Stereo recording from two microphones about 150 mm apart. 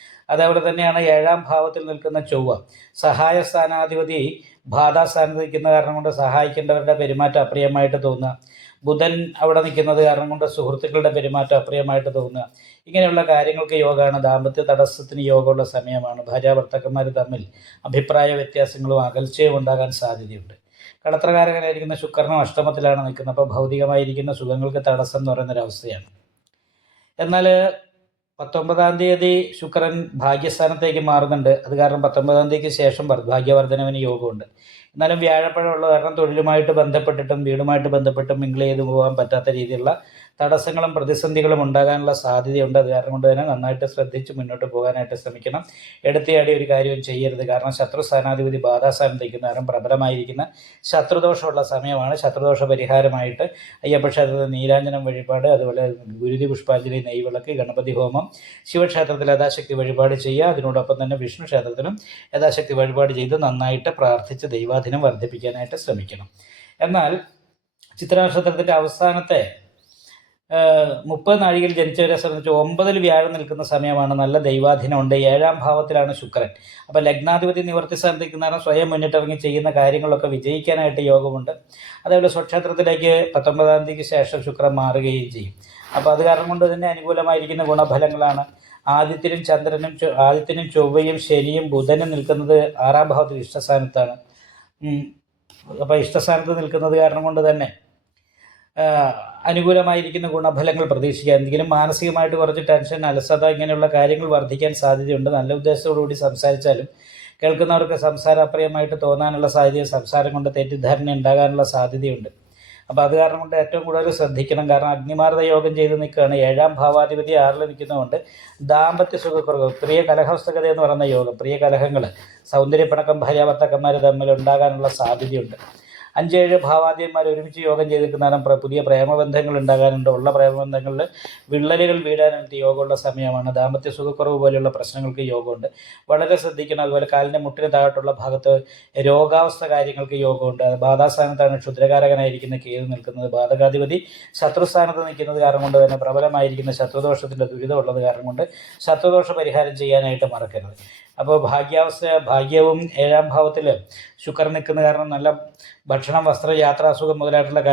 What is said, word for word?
അതേപോലെ തന്നെയാണ് ഏഴാം ഭാവത്തിൽ നിൽക്കുന്ന ചൊവ്വ. സഹായ സ്ഥാനാധിപതി ബാധാസ്ഥാനത്ത് നിൽക്കുന്ന കാരണം കൊണ്ട് സഹായിക്കേണ്ടവരുടെ പെരുമാറ്റം അപ്രിയമായിട്ട് തോന്നുക. ബുധൻ അവിടെ നിൽക്കുന്നത് കാരണം കൊണ്ട് സുഹൃത്തുക്കളുടെ പെരുമാറ്റം അപ്രിയമായിട്ട് തോന്നുക. ഇങ്ങനെയുള്ള കാര്യങ്ങൾക്ക് യോഗമാണ്. ദാമ്പത്യ തടസ്സത്തിന് യോഗമുള്ള സമയമാണ്. ഭാര്യാഭർത്താക്കന്മാർ തമ്മിൽ അഭിപ്രായ വ്യത്യാസങ്ങളും അകൽച്ചയും ഉണ്ടാകാൻ സാധ്യതയുണ്ട്. കളത്രകാരകനായിരിക്കുന്ന ശുക്രനും അഷ്ടമത്തിലാണ് നിൽക്കുന്നത്. അപ്പോൾ ഭൗതികമായിരിക്കുന്ന സുഖങ്ങൾക്ക് തടസ്സം എന്ന് പറയുന്നൊരവസ്ഥയാണ്. എന്നാൽ പത്തൊമ്പതാം തീയതി ശുക്രൻ ഭാഗ്യസ്ഥാനത്തേക്ക് മാറുന്നുണ്ട്. അത് കാരണം പത്തൊമ്പതാം തീയതിക്ക് ശേഷം ഭാഗ്യവർദ്ധനവിന് യോഗമുണ്ട്. എന്നാലും വ്യാഴപ്പഴമുള്ള കാരണം തൊഴിലുമായിട്ട് ബന്ധപ്പെട്ടിട്ടും വീടുമായിട്ട് ബന്ധപ്പെട്ടും മിങ്കിൾ ചെയ്ത് പോകാൻ പറ്റാത്ത രീതിയിലുള്ള തടസ്സങ്ങളും പ്രതിസന്ധികളും ഉണ്ടാകാനുള്ള സാധ്യതയുണ്ട്. അത് കാരണം കൊണ്ട് തന്നെ നന്നായിട്ട് ശ്രദ്ധിച്ച് മുന്നോട്ട് പോകാനായിട്ട് ശ്രമിക്കണം. എടുത്തിയാടി ഒരു കാര്യവും ചെയ്യരുത്. കാരണം ശത്രു സ്ഥാനാധിപതി ബാധാസ്ഥാനത്ത് നിൽക്കുന്ന കാരണം പ്രബലമായിരിക്കുന്ന ശത്രുദോഷമുള്ള സമയമാണ്. ശത്രുദോഷ പരിഹാരമായിട്ട് അയ്യപ്പക്ഷേത്രത്തിൽ നീരാഞ്ജനം വഴിപാട്, അതുപോലെ ഗുരുതി പുഷ്പാഞ്ജലി, നെയ്വിളക്ക്, ഗണപതി ഹോമം, ശിവക്ഷേത്രത്തിൽ യഥാശക്തി വഴിപാട് ചെയ്യുക. അതിനോടൊപ്പം തന്നെ വിഷ്ണു ക്ഷേത്രത്തിലും യഥാശക്തി വഴിപാട് ചെയ്ത് നന്നായിട്ട് പ്രാർത്ഥിച്ച് ദൈവാധീനം വർദ്ധിപ്പിക്കാനായിട്ട് ശ്രമിക്കണം. എന്നാൽ ചിത്രനക്ഷത്രത്തിൻ്റെ അവസാനത്തെ മുപ്പത് നാഴികയിൽ ജനിച്ചവരെ സംബന്ധിച്ച് ഒമ്പതിൽ വ്യാഴം നിൽക്കുന്ന സമയമാണ്. നല്ല ദൈവാധീനമുണ്ട്. ഏഴാം ഭാവത്തിലാണ് ശുക്രൻ. അപ്പോൾ ലഗ്നാധിപതി നിവർത്തി സ്ഥാനത്ത് നിൽക്കുന്ന സ്വയം മുന്നിട്ടിറങ്ങി ചെയ്യുന്ന കാര്യങ്ങളൊക്കെ വിജയിക്കാനായിട്ട് യോഗമുണ്ട്. അതേപോലെ സ്വക്ഷേത്രത്തിലേക്ക് പത്തൊമ്പതാം തീയതിക്ക് ശേഷം ശുക്രൻ മാറുകയും ചെയ്യും. അപ്പോൾ അത് കാരണം കൊണ്ട് തന്നെ അനുകൂലമായിരിക്കുന്ന ഗുണഫലങ്ങളാണ്. ആദിത്യനും ചന്ദ്രനും ആദിത്യനും ചൊവ്വയും ശനിയും ബുധനും നിൽക്കുന്നത് ആറാം ഭാവത്തിൽ ഇഷ്ടസ്ഥാനത്താണ്. അപ്പോൾ ഇഷ്ടസ്ഥാനത്ത് നിൽക്കുന്നത് കാരണം കൊണ്ട് തന്നെ അനുകൂലമായിരിക്കുന്ന ഗുണഫലങ്ങൾ പ്രതീക്ഷിക്കുക. എന്തെങ്കിലും മാനസികമായിട്ട് കുറച്ച് ടെൻഷൻ, അലസത ഇങ്ങനെയുള്ള കാര്യങ്ങൾ വർദ്ധിക്കാൻ സാധ്യതയുണ്ട്. നല്ല ഉദ്ദേശത്തോടുകൂടി സംസാരിച്ചാലും കേൾക്കുന്നവർക്ക് സംസാരം അപ്രിയമായിട്ട് തോന്നാനുള്ള സാധ്യത, സംസാരം കൊണ്ട് തെറ്റിദ്ധാരണ ഉണ്ടാകാനുള്ള സാധ്യതയുണ്ട്. അപ്പോൾ അത് കാരണം കൊണ്ട് ഏറ്റവും കൂടുതൽ ശ്രദ്ധിക്കണം. കാരണം അഗ്നിമാർദ്ദ യോഗം ചെയ്ത് നിൽക്കുകയാണ്. ഏഴാം ഭാവാധിപതി ആറിൽ നിൽക്കുന്നതുകൊണ്ട് ദാമ്പത്യ സുഖക്കുറവ്, പ്രിയ കലഹസ്തകത എന്ന് പറയുന്ന യോഗം, പ്രിയ കലഹങ്ങൾ, സൗന്ദര്യപ്പിണക്കം ഭാര്യാഭർത്താക്കന്മാർ തമ്മിൽ ഉണ്ടാകാനുള്ള സാധ്യതയുണ്ട്. അഞ്ചേഴ് ഭാവാധിപന്മാർ ഒരുമിച്ച് യോഗം ചെയ്തിരിക്കുന്ന പുതിയ പ്രേമബന്ധങ്ങൾ ഉണ്ടാകാനുണ്ട്. ഉള്ള പ്രേമബന്ധങ്ങളിൽ വിള്ളലുകൾ വീഴാനായിട്ട് യോഗമുള്ള സമയമാണ്. ദാമ്പത്യ സുഖക്കുറവ് പോലെയുള്ള പ്രശ്നങ്ങൾക്ക് യോഗമുണ്ട്. വളരെ ശ്രദ്ധിക്കണം. അതുപോലെ കാലിൻ്റെ മുട്ടിന് താഴോട്ടുള്ള ഭാഗത്ത് രോഗാവസ്ഥ കാര്യങ്ങൾക്ക് യോഗമുണ്ട്. ബാധാസ്ഥാനത്താണ് ക്ഷുദ്രകാരകനായിരിക്കുന്ന കേതു നിൽക്കുന്നത്. ബാധകാധിപതി ശത്രുസ്ഥാനത്ത് നിൽക്കുന്നത് കാരണം കൊണ്ട് തന്നെ പ്രബലമായിരിക്കുന്ന ശത്രുദോഷത്തിൻ്റെ ദുരിതമുള്ളത് കാരണം കൊണ്ട് ശത്രുദോഷ പരിഹാരം ചെയ്യാനായിട്ട് മറക്കരുത്. അപ്പോൾ ഭാഗ്യാവസ്ഥ ഭാഗ്യവും ഏഴാം ഭാവത്തിൽ ശുക്രൻ നിൽക്കുന്ന കാരണം നല്ല ഭക്ഷണം, വസ്ത്ര, യാത്രാസുഖം മുതലായിട്ടുള്ള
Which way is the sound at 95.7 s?
45° right (ahead or behind).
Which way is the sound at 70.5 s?
40° right (ahead or behind).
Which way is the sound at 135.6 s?
35° right (ahead or behind).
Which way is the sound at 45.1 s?
40° right (ahead or behind).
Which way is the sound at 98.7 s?
35° right (ahead or behind).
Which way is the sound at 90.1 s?
35° right (ahead or behind).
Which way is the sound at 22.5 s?
35° right (ahead or behind).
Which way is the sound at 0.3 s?
35° right (ahead or behind).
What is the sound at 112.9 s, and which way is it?
A man's voice, 35° right (ahead or behind).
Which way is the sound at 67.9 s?
40° right (ahead or behind).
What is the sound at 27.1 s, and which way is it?
Speech, 35° right (ahead or behind).